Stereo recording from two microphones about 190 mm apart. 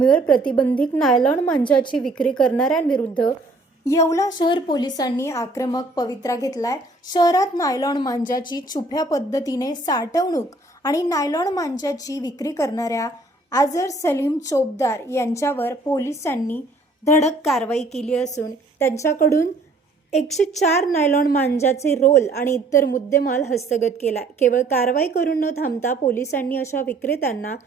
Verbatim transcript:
प्रतिबंधित नायलॉन मांजाची विक्री करणाऱ्यांविरुद्ध येवला शहर पोलिसांनी आक्रमक पवित्रा घेतलाय। शहरात नायलॉन मांजाची छुप्या पद्धतीने साठवणूक आणि नायलॉन मांजाची विक्री करणाऱ्या आजर सलीम चोपदार यांच्यावर पोलिसांनी धडक कारवाई केली असून त्यांच्याकडून एकशे चार नायलॉन मांजाचे रोल आणि इतर मुद्देमाल हस्तगत केला। केवळ कारवाई करून न थांबता पोलिसांनी अशा विक्रेत्यांना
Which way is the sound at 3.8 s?
15° left (ahead or behind).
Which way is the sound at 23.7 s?
40° left (ahead or behind).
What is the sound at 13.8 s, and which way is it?
A woman's voice, 15° left (ahead or behind).